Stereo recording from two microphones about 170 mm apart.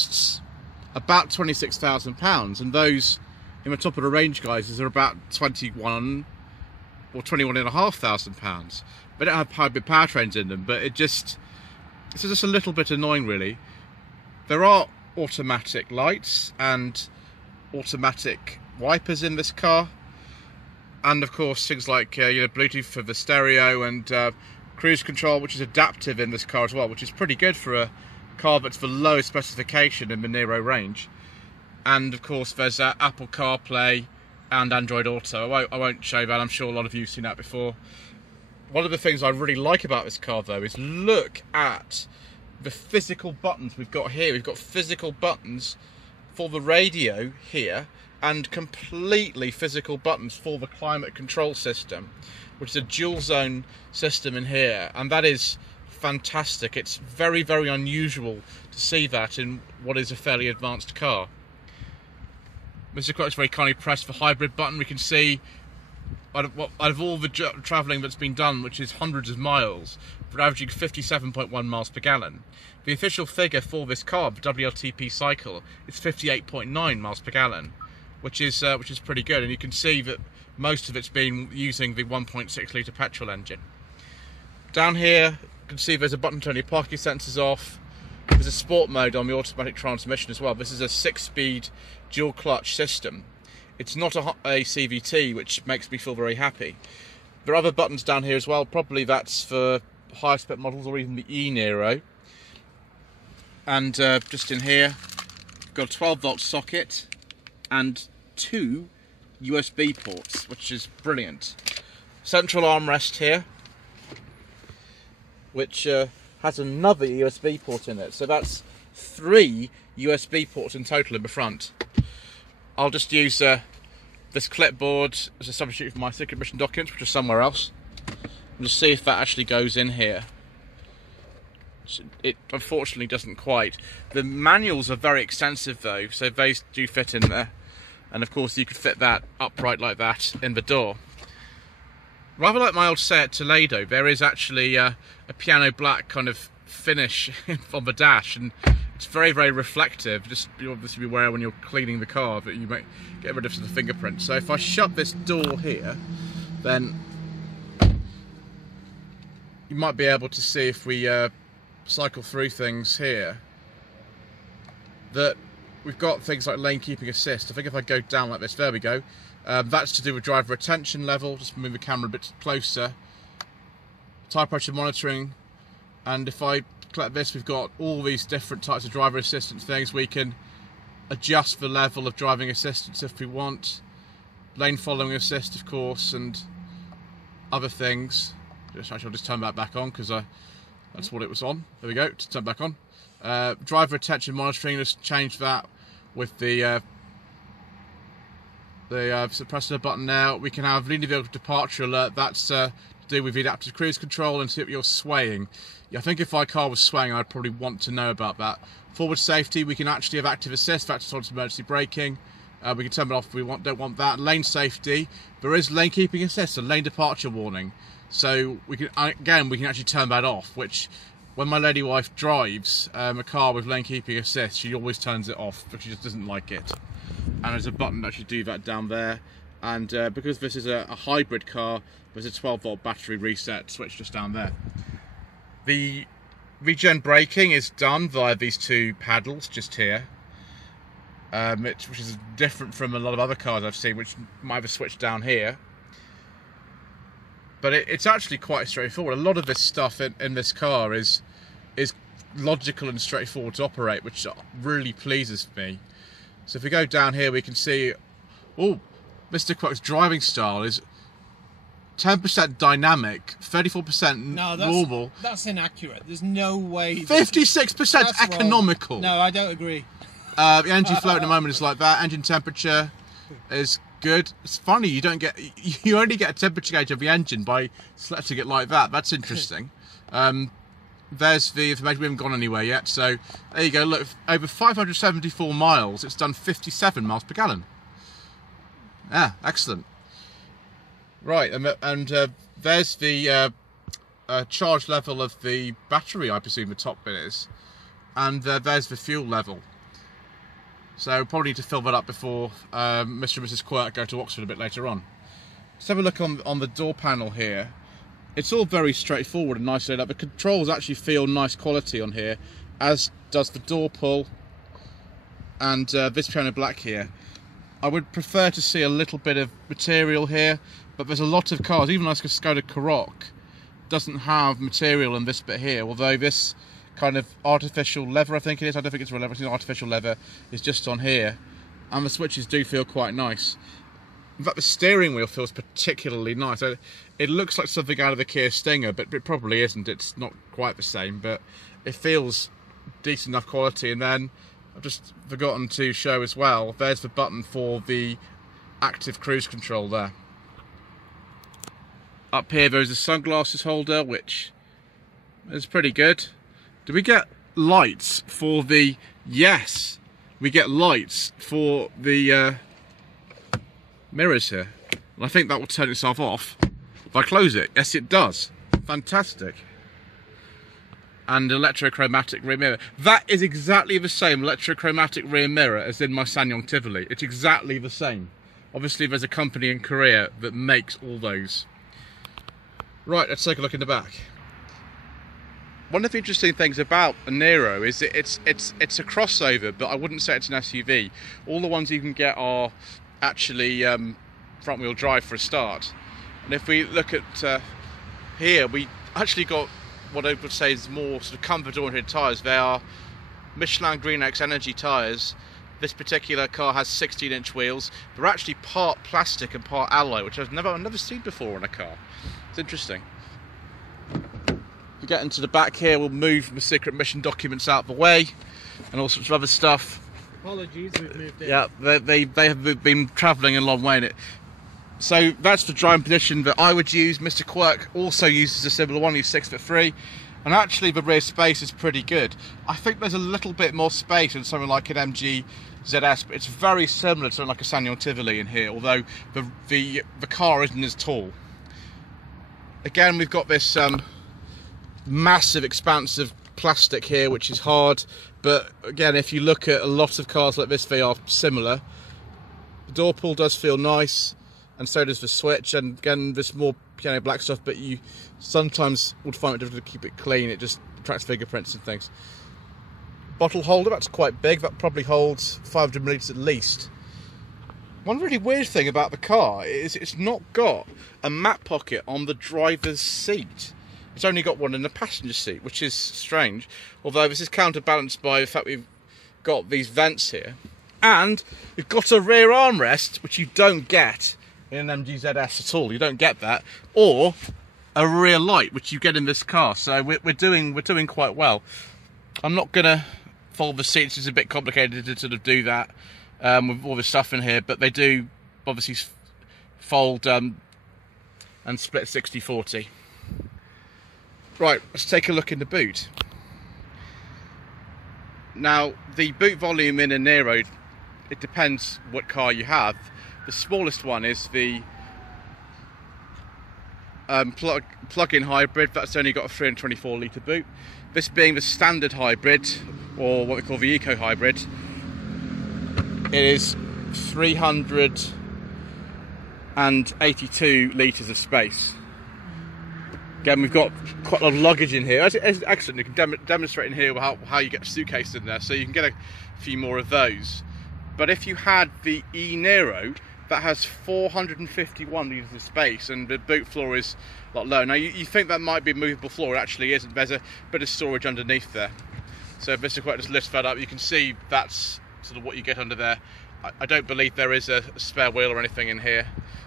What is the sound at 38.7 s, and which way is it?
Speech, 5° right (ahead or behind).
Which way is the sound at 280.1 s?
Centre (ahead or behind).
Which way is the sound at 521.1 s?
5° left (ahead or behind).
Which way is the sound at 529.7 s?
15° left (ahead or behind).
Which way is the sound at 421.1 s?
15° left (ahead or behind).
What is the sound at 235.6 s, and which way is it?
A man's voice, 10° left (ahead or behind).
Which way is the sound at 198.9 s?
10° right (ahead or behind).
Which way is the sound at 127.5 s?
40° left (ahead or behind).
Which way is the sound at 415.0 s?
25° left (ahead or behind).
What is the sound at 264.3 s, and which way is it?
Speech, 35° right (ahead or behind).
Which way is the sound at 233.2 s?
Centre (ahead or behind).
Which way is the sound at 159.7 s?
10° right (ahead or behind).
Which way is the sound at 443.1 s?
5° right (ahead or behind).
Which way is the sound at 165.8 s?
5° right (ahead or behind).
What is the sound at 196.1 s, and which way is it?
Speech, 5° right (ahead or behind).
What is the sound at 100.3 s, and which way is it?
Speech, 15° right (ahead or behind).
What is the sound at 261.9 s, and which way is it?
Speech, 5° right (ahead or behind).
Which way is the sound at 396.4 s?
5° left (ahead or behind).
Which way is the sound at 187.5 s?
10° right (ahead or behind).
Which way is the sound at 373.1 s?
5° right (ahead or behind).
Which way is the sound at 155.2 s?
15° right (ahead or behind).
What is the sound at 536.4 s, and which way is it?
Speech, 10° left (ahead or behind).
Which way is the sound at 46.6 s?
Centre (ahead or behind).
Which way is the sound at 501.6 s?
15° right (ahead or behind).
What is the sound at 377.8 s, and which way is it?
A man's voice, 20° right (ahead or behind).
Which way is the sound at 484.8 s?
15° right (ahead or behind).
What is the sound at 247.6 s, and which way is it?
A man's voice, 5° left (ahead or behind).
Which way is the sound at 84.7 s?
5° right (ahead or behind).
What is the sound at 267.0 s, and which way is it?
Speech, 5° right (ahead or behind).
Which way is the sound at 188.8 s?
10° right (ahead or behind).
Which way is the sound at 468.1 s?
Centre (ahead or behind).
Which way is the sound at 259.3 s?
Centre (ahead or behind).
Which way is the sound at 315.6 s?
Centre (ahead or behind).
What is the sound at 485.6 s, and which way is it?
Speech, 5° left (ahead or behind).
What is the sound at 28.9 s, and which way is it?
Speech, centre (ahead or behind).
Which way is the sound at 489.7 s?
15° left (ahead or behind).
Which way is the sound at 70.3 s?
5° right (ahead or behind).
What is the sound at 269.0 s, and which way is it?
Speech, 35° right (ahead or behind).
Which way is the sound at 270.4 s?
5° right (ahead or behind).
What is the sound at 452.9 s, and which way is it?
Speech, 15° right (ahead or behind).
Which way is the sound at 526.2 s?
20° left (ahead or behind).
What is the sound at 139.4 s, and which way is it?
Speech, 5° left (ahead or behind).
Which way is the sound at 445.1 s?
10° right (ahead or behind).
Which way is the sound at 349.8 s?
Centre (ahead or behind).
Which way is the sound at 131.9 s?
30° left (ahead or behind).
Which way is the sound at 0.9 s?
5° right (ahead or behind).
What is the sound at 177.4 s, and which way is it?
Speech, 5° right (ahead or behind).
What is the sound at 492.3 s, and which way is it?
A man's voice, centre (ahead or behind).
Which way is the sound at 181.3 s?
10° right (ahead or behind).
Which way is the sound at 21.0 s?
5° left (ahead or behind).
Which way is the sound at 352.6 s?
5° right (ahead or behind).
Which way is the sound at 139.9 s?
5° left (ahead or behind).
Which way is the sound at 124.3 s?
5° left (ahead or behind).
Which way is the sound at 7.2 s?
Centre (ahead or behind).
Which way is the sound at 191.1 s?
10° right (ahead or behind).